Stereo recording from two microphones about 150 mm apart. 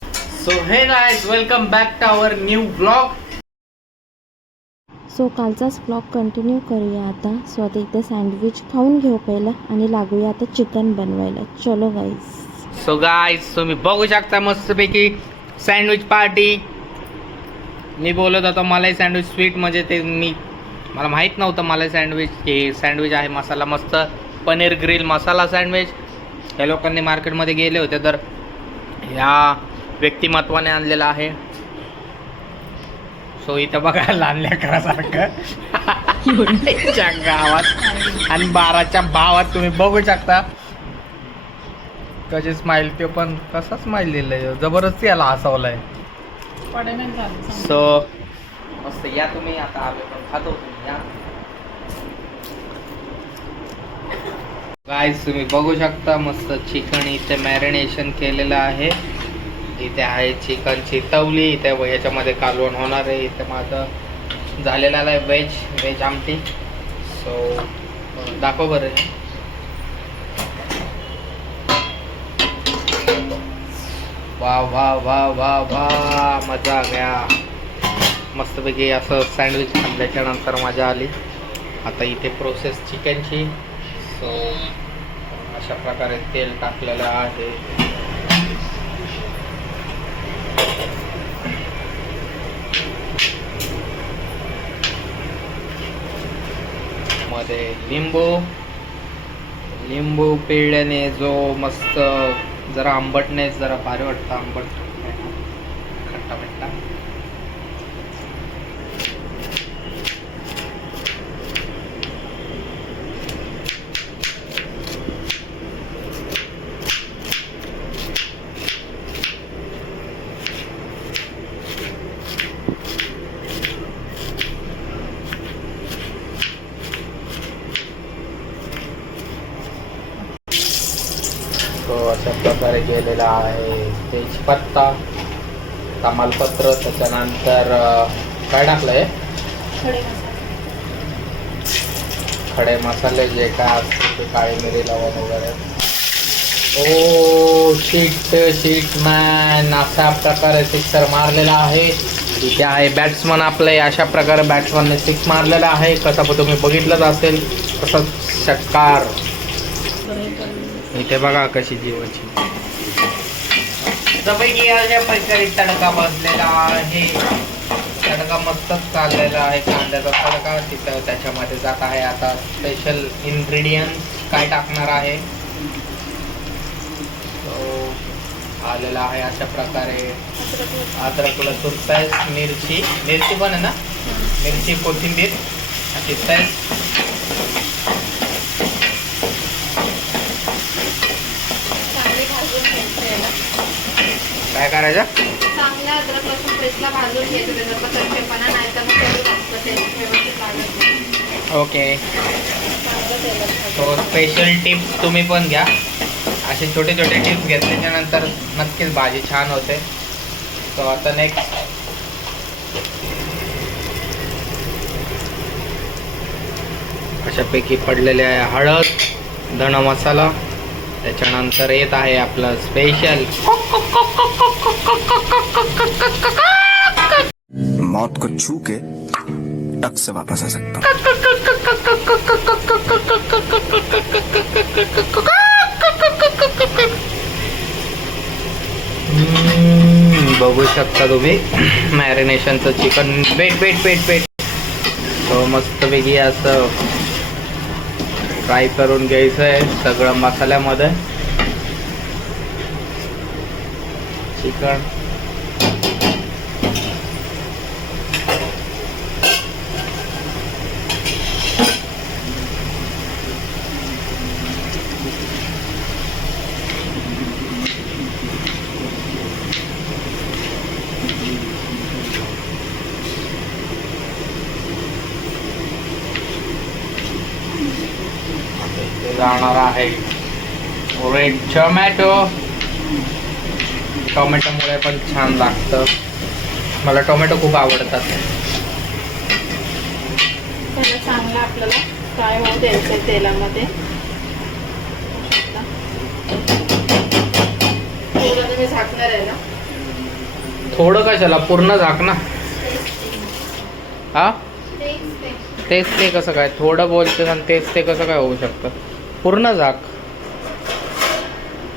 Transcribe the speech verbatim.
So hey guys, welcome back to our new vlog. So कालचाच vlog continue करूया आता. So आता इथे sandwich खाऊन घेऊ पहिलं आणि लागूया आता चिकन बनवायला. चलो गाइस. सो गाइस, तुम्ही बघू शकता मस्तपैकी सँडविच पार्टी. मी बोलत होतो मलाई सँडविच स्वीट, म्हणजे ते मी मला माहीत नव्हतं मलाई सँडविच हे सँडविच आहे. मसाला मस्त पनीर ग्रिल मसाला सँडविच. या लोकांनी मार्केटमध्ये गेले होते तर ह्या व्यक्तिमत्वाने आणलेला आहे. सो इथं बघा लहान लेकरासारखं गावात आणि बाराच्या भावात तुम्ही बघू शकता कशी स्माइल. ते पण कसा स्माइल दिलाय, जबरदस्ती याला हसवलाय. सो मस्त या तुम्ही आता आम्ही पण खातो. या गाइस, तुम्ही बघू शकता मस्त चिकन इथे मॅरिनेशन केलेलं आहे. इथे आहे चिकनची तवली. इथे याच्यामध्ये कालवण होणार आहे. इथे माझं झालेलं आहे व्हेज व्हेज आमटी. सो दाखव बरं. वा वा वा वा वा मजा आ गया. मस्तपैकी असं सँडविच खाल्ल्याच्या नंतर मजा आली. आता इथे प्रोसेस चिकनची. सो अशा प्रकारे तेल टाकलेलं आहे. मध्ये लिंबू लिंबू पिळल्याने जो मस्त जरा आंबटने जरा भारी वाटतं. आंबट खट्टा मिठ्ठा. अशा प्रकारे गेलेला आहे. तेजपत्ता, तमालपत्र, त्याच्यानंतर काय टाकलंय खडे मसाले जे काय असतील ते काळी मिरी लवंग वगैरे. ओ शीट शीट मॅन. अशा प्रकारे सिक्सर मारलेला आहे. इथे आहे बॅट्समन आपले. अशा प्रकारे बॅट्समनने सिक्स मारलेला आहे. कसं तुम्ही बघितलंच असेल तसं षटकार. इथे बघा कशी जीवाची जपैकी अशा प्रकारे तडका बसलेला आहे. तडका मस्तच चाललेला आहे. कांद्याचा तडका. तिथं त्याच्यामध्ये जात आहे आता स्पेशल इन्ग्रेडियंट्स काय टाकणार आहे So, आलेला आहे अशा प्रकारे अद्रक लसूण पेस्ट, मिरची मिरची पण आहे ना, मिरची कोथिंबीर अशी पेस्ट. काय करायचं, चांगल्या अद्रक लसूण पेस्टला भाजून घ्यायचं, त्याचा कच्चेपणा नाही तर मग. ओके, तो स्पेशल टिप्स तुम्ही पण घ्या. असे छोटे छोटे टिप्स घेतल्याच्यानंतर नक्कीच भाजी छान होते. तो आता नेक्स्ट अशापैकी पडलेले आहे हळद, धना मसाला. त्याच्यानंतर येत आहे आपलं स्पेशल मौत को छू के टक से वापस आ सकता. बघू शकता तुम्ही मॅरिनेशनचं chicken. Weight weight weight weight तो मस्तपैकी असं फ्राय करून घ्यायचं आहे सगळं मसाल्यामध्ये. चिकन जाणार आहे रेड टोमॅटो. टोमॅटोमुळे पण छान लागतं. मला टोमॅटो खूप आवडतात. त्याला चांगलं आपल्याला फ्राय होऊ द्यायचं तेलामध्ये. थोडं तुम्ही झाकणार आहे ना, थोडं कशाला, पूर्ण झाक ना. हा तेच ते कसं काय, थोडं बोलते आणि तेच ते कसं काय होऊ शकतं. पूर्ण झाक.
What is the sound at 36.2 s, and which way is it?
Speech, centre (ahead or behind).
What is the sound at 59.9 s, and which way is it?
Speech, 5° left (ahead or behind).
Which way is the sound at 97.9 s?
5° left (ahead or behind).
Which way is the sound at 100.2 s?
5° left (ahead or behind).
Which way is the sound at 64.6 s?
15° left (ahead or behind).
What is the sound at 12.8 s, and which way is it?
Speech, 5° left (ahead or behind).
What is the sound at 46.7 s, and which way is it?
Speech, 25° right (ahead or behind).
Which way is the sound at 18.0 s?
5° left (ahead or behind).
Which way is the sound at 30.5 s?
20° left (ahead or behind).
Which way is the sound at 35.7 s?
5° right (ahead or behind).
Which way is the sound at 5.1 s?
25° right (ahead or behind).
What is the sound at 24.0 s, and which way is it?
Speech, centre (ahead or behind).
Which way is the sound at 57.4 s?
5° left (ahead or behind).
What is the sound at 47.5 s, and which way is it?
Speech, 15° left (ahead or behind).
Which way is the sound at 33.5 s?
Centre (ahead or behind).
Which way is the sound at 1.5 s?
25° left (ahead or behind).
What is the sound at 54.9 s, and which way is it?
Speech, 5° left (ahead or behind).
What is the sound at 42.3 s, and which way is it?
Speech, 5° right (ahead or behind).